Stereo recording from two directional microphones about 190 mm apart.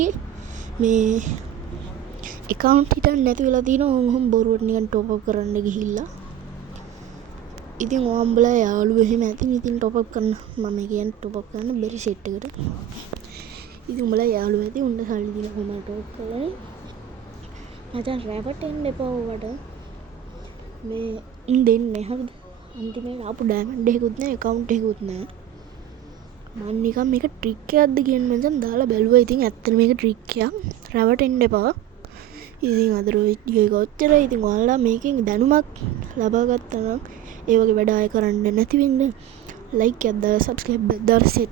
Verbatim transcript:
මේ account හිටන් නැති වෙලා තියෙනවා මම බොරුවට නිකන් top up කරන්න ගිහිල්ලා ඉතින් ඔයම්බලා යාළුවෝ එහෙම ඇති ඉතින් top up කරන්න මම කියන්නේ top up කරන්න බැරි set එකට ඉතින් උඹලා යාළුවෝ ඇති උන්ට සල්ලි දීලා කොහමද top up කරන්නේ මචං රැවටෙන්න එපා ඔවට මේ උන් දෙන්නේ හරිද අන්තිමේට ආපු ඩයමන්ඩ් එකකුත් නැහැ account එකකුත් නැහැ මම නිකන් මේක ට්‍රික් එකක්ද කියන මචං දාලා බැලුවා ඉතින් ඇත්තට මේක ට්‍රික් එකක් රැවටෙන්න එපා ඉතින් අද වීඩියෝ එක ඔච්චරයි ඉතින් ඔයාලා මේකෙන් දැනුමක් ලබා ගත්තා නම් ඒ වගේ වැඩ ආයෙ කරන්න නැති වෙන්න ලයික් එකක් දාලා සබ්ස්ක්‍රයිබ් දාලා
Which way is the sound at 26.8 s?
45° right (ahead or behind).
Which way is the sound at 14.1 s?
50° right (ahead or behind).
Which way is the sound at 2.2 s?
50° right (ahead or behind).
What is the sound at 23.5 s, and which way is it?
Speech, 45° right (ahead or behind).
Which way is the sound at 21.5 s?
45° right (ahead or behind).